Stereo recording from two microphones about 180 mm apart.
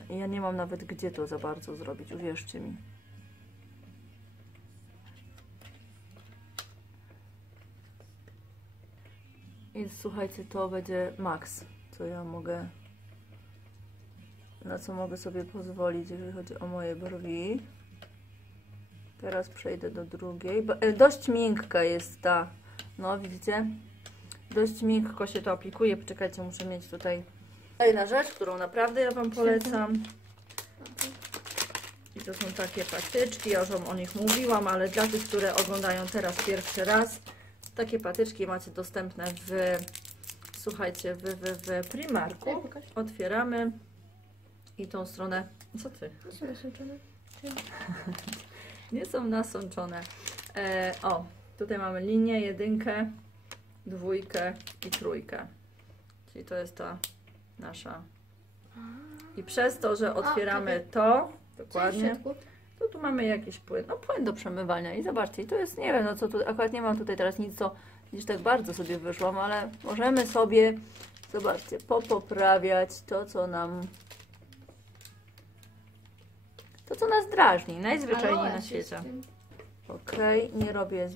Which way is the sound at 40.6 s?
Centre (ahead or behind).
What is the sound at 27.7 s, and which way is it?
Speech, 15° right (ahead or behind).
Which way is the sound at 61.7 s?
20° right (ahead or behind).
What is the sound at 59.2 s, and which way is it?
Speech, centre (ahead or behind).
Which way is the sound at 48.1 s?
35° right (ahead or behind).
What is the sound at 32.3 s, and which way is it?
Speech, 10° right (ahead or behind).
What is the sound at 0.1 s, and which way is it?
Speech, 10° left (ahead or behind).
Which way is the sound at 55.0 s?
10° right (ahead or behind).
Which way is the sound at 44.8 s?
Centre (ahead or behind).